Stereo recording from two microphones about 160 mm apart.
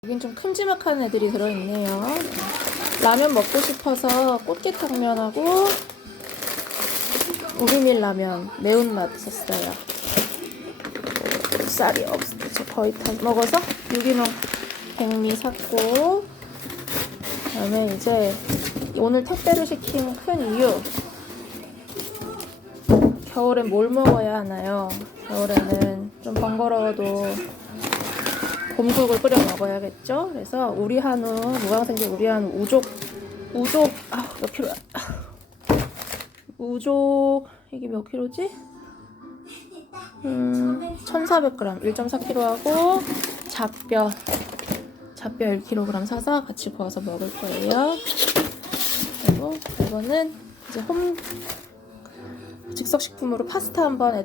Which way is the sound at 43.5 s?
5° right (ahead or behind).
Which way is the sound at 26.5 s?
5° left (ahead or behind).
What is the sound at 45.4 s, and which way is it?
A woman's voice, 20° left (ahead or behind).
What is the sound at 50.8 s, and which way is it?
A woman's voice, 25° left (ahead or behind).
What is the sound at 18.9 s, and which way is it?
Speech, 20° left (ahead or behind).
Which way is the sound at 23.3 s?
10° left (ahead or behind).